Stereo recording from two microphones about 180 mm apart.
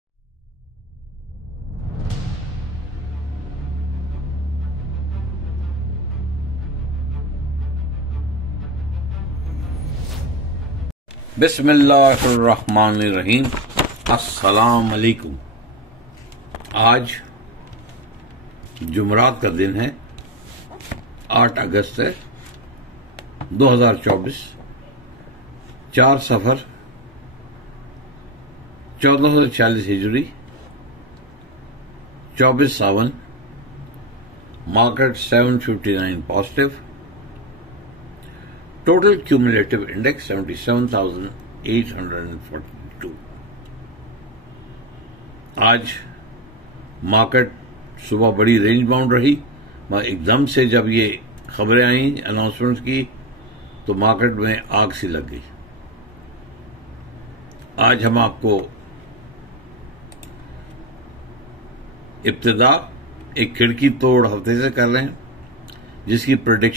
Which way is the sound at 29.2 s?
65° right (ahead or behind).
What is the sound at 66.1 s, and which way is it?
Speech, 60° right (ahead or behind).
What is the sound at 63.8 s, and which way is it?
Speech, 55° right (ahead or behind).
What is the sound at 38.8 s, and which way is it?
Speech, 55° right (ahead or behind).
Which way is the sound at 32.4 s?
50° right (ahead or behind).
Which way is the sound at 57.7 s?
55° right (ahead or behind).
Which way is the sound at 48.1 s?
60° right (ahead or behind).